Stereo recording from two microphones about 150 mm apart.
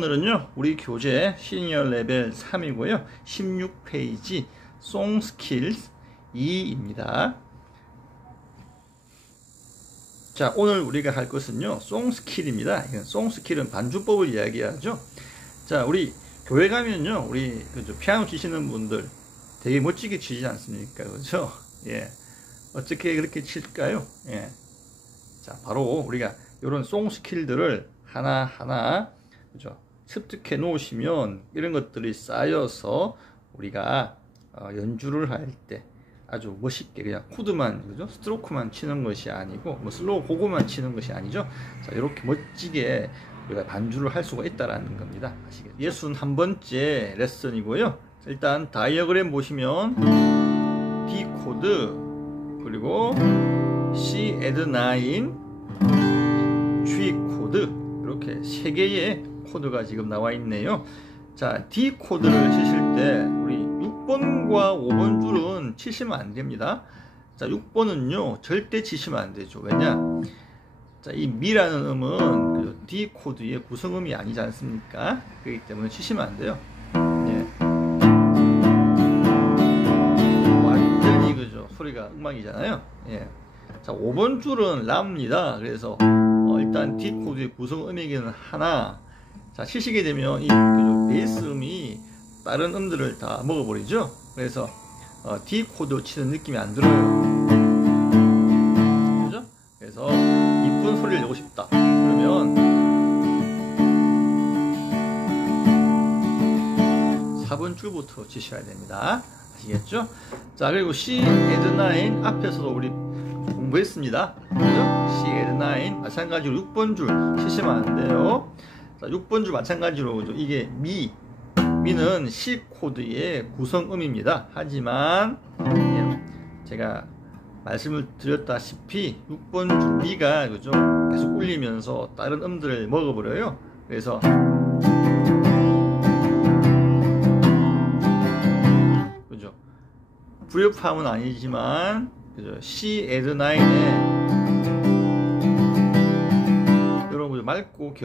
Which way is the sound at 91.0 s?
Centre (ahead or behind).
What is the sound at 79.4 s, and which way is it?
Music, 35° left (ahead or behind).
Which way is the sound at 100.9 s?
Centre (ahead or behind).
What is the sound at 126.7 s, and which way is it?
Speech, 5° left (ahead or behind).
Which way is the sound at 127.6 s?
Centre (ahead or behind).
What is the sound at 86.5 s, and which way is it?
Speech, centre (ahead or behind).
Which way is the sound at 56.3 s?
35° left (ahead or behind).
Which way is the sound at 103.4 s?
35° left (ahead or behind).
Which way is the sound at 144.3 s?
20° left (ahead or behind).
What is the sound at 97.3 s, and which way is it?
Music, 15° left (ahead or behind).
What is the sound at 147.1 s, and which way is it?
Music, 5° left (ahead or behind).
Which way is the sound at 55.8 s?
25° left (ahead or behind).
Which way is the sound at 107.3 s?
Centre (ahead or behind).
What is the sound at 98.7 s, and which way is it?
Guitar, 15° left (ahead or behind).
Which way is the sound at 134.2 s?
15° left (ahead or behind).